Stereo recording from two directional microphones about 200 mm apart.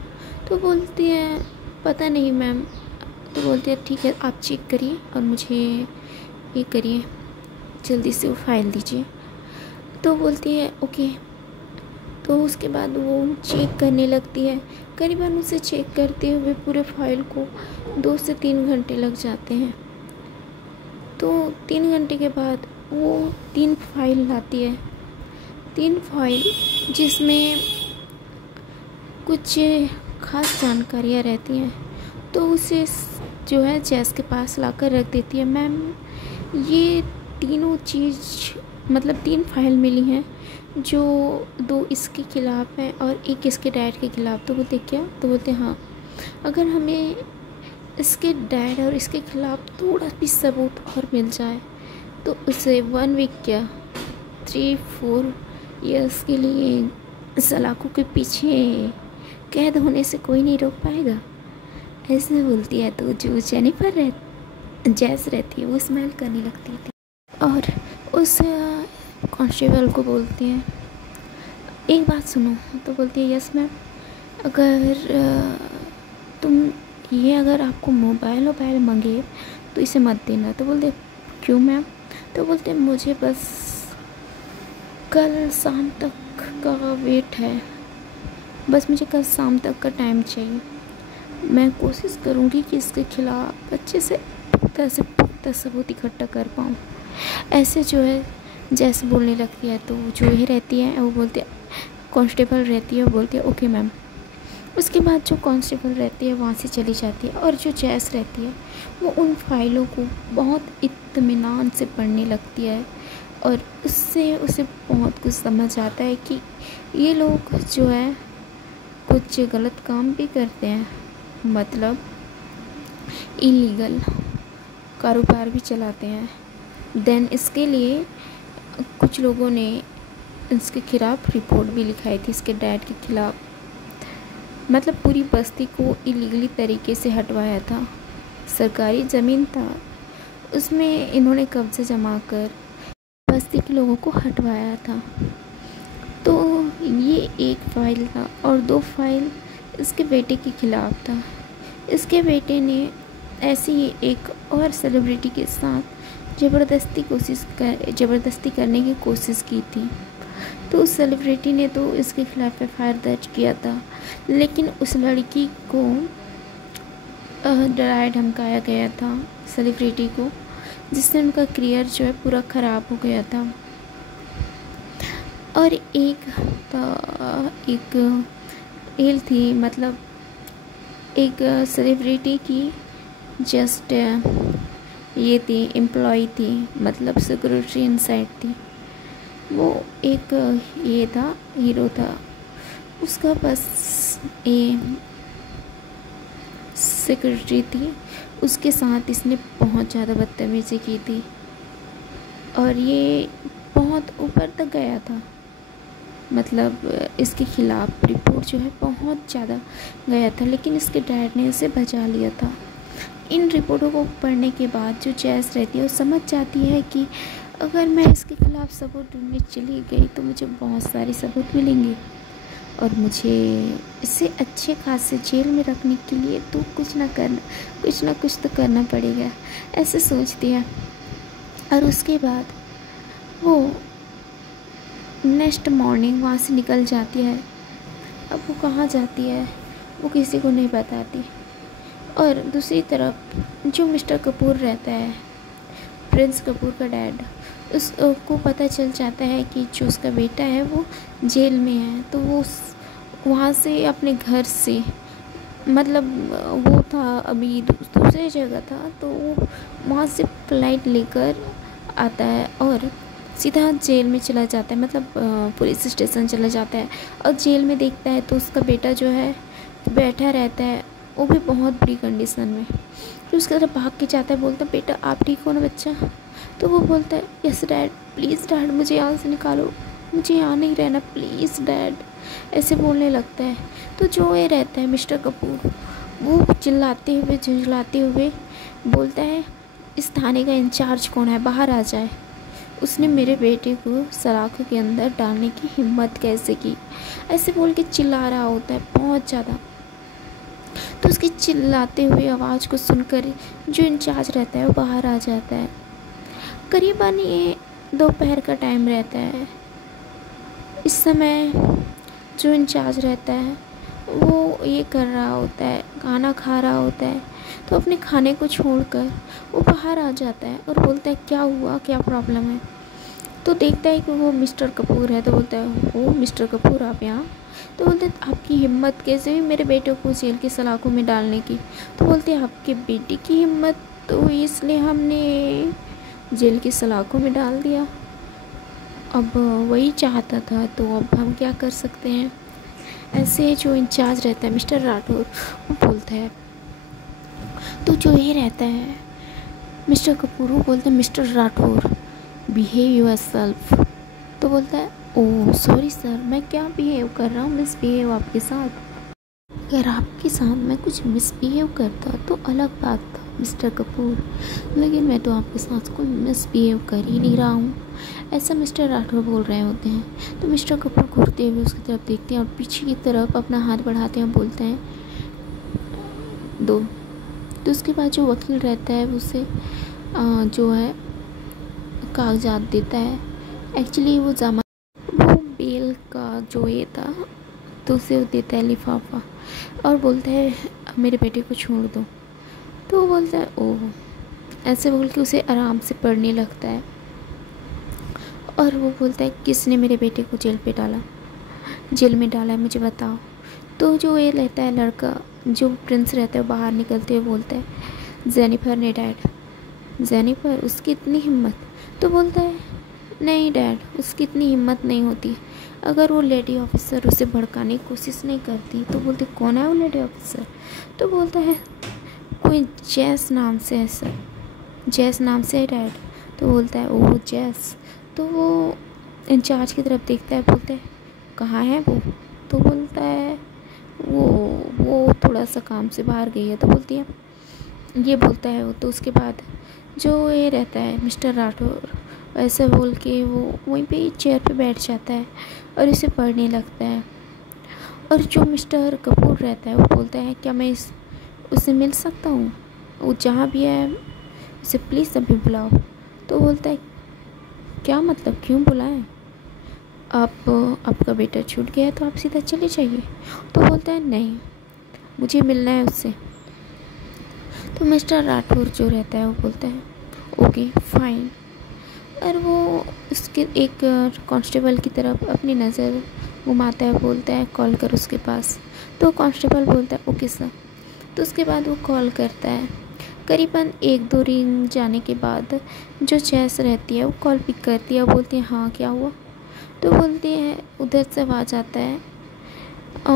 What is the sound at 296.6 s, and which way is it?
A woman's voice, 50° left (ahead or behind).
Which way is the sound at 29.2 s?
50° left (ahead or behind).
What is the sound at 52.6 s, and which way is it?
A woman's voice, 50° left (ahead or behind).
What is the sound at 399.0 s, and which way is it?
A woman's voice, 50° left (ahead or behind).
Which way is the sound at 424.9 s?
55° left (ahead or behind).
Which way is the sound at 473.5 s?
55° left (ahead or behind).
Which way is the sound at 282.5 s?
50° left (ahead or behind).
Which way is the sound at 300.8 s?
50° left (ahead or behind).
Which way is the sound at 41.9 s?
50° left (ahead or behind).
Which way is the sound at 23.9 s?
50° left (ahead or behind).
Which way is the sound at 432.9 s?
55° left (ahead or behind).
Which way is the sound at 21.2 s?
50° left (ahead or behind).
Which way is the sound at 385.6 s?
60° left (ahead or behind).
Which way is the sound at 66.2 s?
40° left (ahead or behind).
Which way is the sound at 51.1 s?
55° left (ahead or behind).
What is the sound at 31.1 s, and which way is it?
A woman's voice, 50° left (ahead or behind).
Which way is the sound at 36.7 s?
55° left (ahead or behind).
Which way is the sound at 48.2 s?
55° left (ahead or behind).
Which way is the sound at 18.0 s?
50° left (ahead or behind).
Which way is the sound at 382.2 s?
40° left (ahead or behind).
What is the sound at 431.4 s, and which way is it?
A woman's voice, 55° left (ahead or behind).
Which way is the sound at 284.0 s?
50° left (ahead or behind).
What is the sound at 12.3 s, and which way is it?
Speech, 50° left (ahead or behind).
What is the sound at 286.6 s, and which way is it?
A woman's voice, 50° left (ahead or behind).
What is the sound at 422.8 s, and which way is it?
A woman's voice, 55° left (ahead or behind).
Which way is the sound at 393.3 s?
60° left (ahead or behind).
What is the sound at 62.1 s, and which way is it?
A woman's voice, 50° left (ahead or behind).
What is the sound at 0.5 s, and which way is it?
Speech, 55° left (ahead or behind).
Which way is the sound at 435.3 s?
55° left (ahead or behind).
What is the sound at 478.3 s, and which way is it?
Speech, 55° left (ahead or behind).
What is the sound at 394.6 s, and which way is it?
A woman's voice, 55° left (ahead or behind).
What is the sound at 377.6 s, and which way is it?
A woman's voice, 45° left (ahead or behind).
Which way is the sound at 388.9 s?
55° left (ahead or behind).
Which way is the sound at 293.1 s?
50° left (ahead or behind).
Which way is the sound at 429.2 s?
55° left (ahead or behind).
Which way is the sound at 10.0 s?
55° left (ahead or behind).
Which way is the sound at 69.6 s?
60° left (ahead or behind).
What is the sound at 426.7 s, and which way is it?
Speech, 45° left (ahead or behind).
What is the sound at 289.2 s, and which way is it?
A woman's voice, 50° left (ahead or behind).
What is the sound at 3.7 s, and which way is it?
Speech, 55° left (ahead or behind).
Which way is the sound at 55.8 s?
55° left (ahead or behind).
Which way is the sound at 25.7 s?
50° left (ahead or behind).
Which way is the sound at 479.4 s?
50° left (ahead or behind).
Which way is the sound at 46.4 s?
50° left (ahead or behind).